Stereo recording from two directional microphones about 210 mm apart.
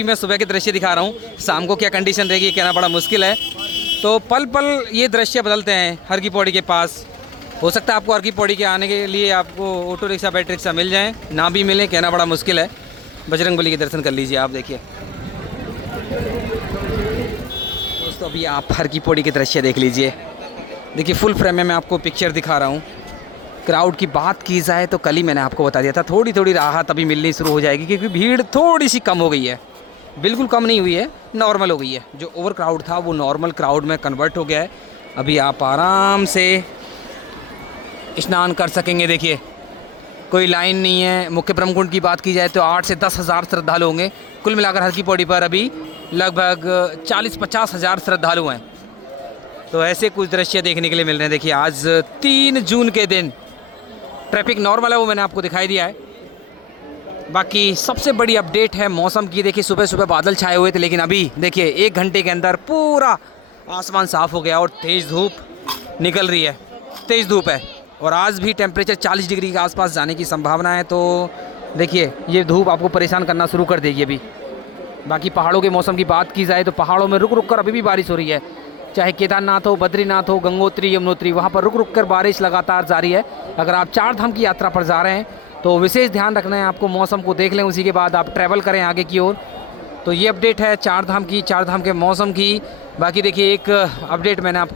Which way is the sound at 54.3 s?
20° left (ahead or behind).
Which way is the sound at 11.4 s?
15° left (ahead or behind).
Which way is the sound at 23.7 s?
25° left (ahead or behind).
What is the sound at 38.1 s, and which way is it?
Speech, 15° left (ahead or behind).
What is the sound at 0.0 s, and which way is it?
Speech, 10° left (ahead or behind).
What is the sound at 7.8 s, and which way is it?
Speech, 20° left (ahead or behind).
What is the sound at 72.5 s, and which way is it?
Speech, 30° left (ahead or behind).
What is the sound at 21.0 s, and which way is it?
Speech, 25° left (ahead or behind).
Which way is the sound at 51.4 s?
15° left (ahead or behind).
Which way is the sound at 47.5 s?
20° left (ahead or behind).